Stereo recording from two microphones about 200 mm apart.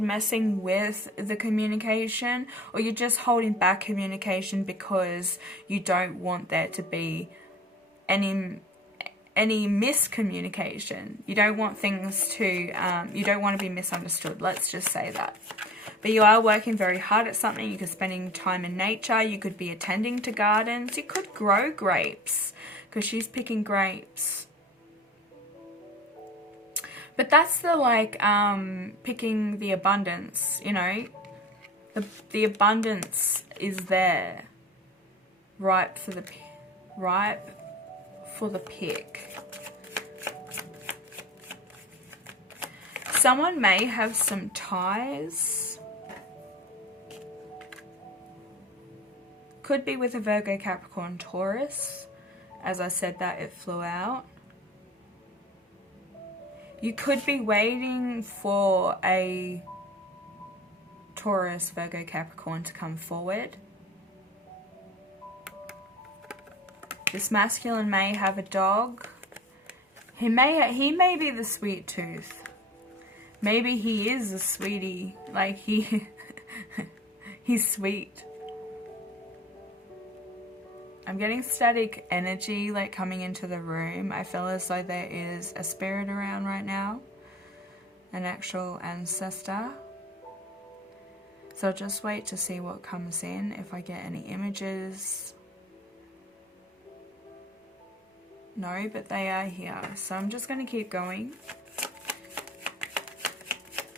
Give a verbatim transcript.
messing with the communication, or you're just holding back communication because you don't want there to be any any miscommunication. You don't want things to, um, you don't want to be misunderstood, let's just say that. But you are working very hard at something. You could be spending time in nature, you could be attending to gardens, you could grow grapes, because she's picking grapes. But that's the, like, um, picking the abundance, you know. The, the abundance is there. Ripe for the, ripe for the pick. Someone may have some ties. Could be with a Virgo, Capricorn, Taurus. As I said that, it flew out. You could be waiting for a Taurus, Virgo, Capricorn to come forward. This masculine may have a dog. He may he may be the sweet tooth. Maybe he is a sweetie. Like he he's sweet. I'm getting static energy like coming into the room. I feel as though there is a spirit around right now. An actual ancestor. So I'll just wait to see what comes in, if I get any images. No, but they are here. So I'm just going to keep going.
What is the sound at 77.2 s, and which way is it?
Music, 10° right (ahead or behind).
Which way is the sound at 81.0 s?
10° right (ahead or behind).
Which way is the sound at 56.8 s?
10° right (ahead or behind).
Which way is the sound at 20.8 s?
5° right (ahead or behind).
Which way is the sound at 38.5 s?
5° right (ahead or behind).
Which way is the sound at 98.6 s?
5° right (ahead or behind).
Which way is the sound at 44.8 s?
5° right (ahead or behind).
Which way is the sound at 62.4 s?
10° right (ahead or behind).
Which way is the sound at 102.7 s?
5° right (ahead or behind).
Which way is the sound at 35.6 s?
10° right (ahead or behind).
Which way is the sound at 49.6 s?
5° right (ahead or behind).